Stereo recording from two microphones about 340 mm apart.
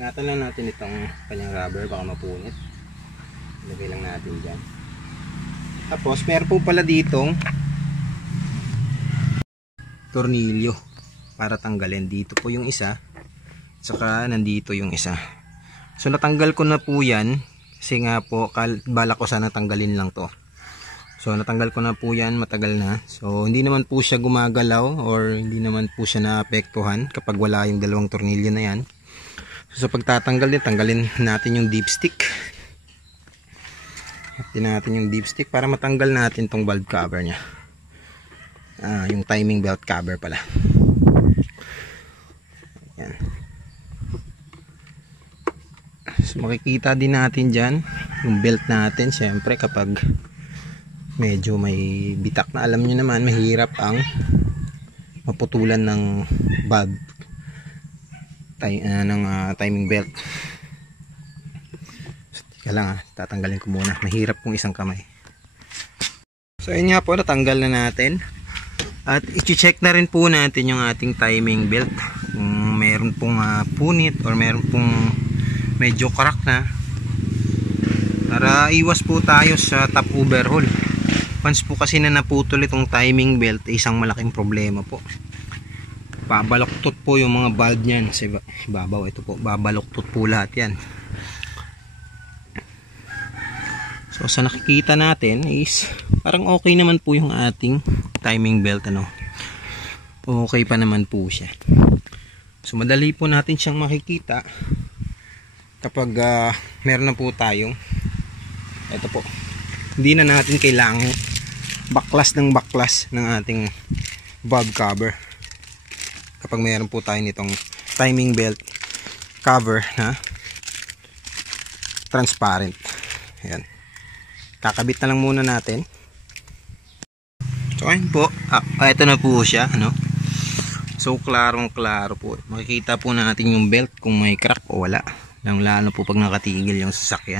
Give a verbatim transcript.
Ingatan lang natin itong kanyang rubber, baka mapunit. Ilagay lang natin dyan. Tapos meron po pala ditong tornilyo para tanggalin. Dito po yung isa, saka nandito yung isa. So natanggal ko na po yan kasi nga po balak ko sana tanggalin lang to. So natanggal ko na po yan, matagal na. So hindi naman po siya gumagalaw or hindi naman po siya naapektuhan kapag wala yung dalawang tornilyo na yan. So sa pagtatanggal din, tanggalin natin yung dipstick. Hatin natin yung dipstick para matanggal natin tong valve cover nya. Ah, yung timing belt cover pala. Yan. So makikita din natin dyan yung belt natin. Syempre kapag medyo may bitak na, alam nyo naman mahirap ang maputulan ng valve uh, ng uh, timing belt. So, tika lang ha, tatanggalin ko muna, mahirap kung isang kamay. So ayun nga po, natanggal na natin at i-check na rin po natin yung ating timing belt kung meron pong uh, punit or meron pong medyo crack na, para iwas po tayo sa top overhaul. Once po kasi na naputol itong timing belt, isang malaking problema po. Babaluktot po yung mga valve niyan sa ibabaw. Ito po, babaluktot po lahat yan. So sa nakikita natin is parang okay naman po yung ating timing belt, ano. Okay pa naman po siya. So madali po natin siyang makikita kapag uh, meron na po tayong, ito po, hindi na natin kailangan baklas ng baklas ng ating valve cover kapag meron po tayo nitong timing belt cover na transparent. Ayan, kakabit na lang muna natin. So ayun po, ah, ito na po siya, ano. So klarong klaro po, makikita po natin yung belt kung may crack o wala, lang lalo po pag nakatigil yung sasakyan.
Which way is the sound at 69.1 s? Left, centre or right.
Centre.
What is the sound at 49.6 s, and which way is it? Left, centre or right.
Speech, right.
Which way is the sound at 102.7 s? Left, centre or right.
Centre.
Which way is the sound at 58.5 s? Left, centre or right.
Centre.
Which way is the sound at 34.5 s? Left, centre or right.
Centre.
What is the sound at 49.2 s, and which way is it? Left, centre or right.
Speech, centre.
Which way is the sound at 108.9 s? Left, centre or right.
Centre.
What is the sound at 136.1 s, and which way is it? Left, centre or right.
Speech, centre.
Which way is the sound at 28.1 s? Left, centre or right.
Centre.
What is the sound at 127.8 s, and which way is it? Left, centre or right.
Speech, centre.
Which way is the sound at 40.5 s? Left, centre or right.
Right.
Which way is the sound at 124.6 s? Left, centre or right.
Centre.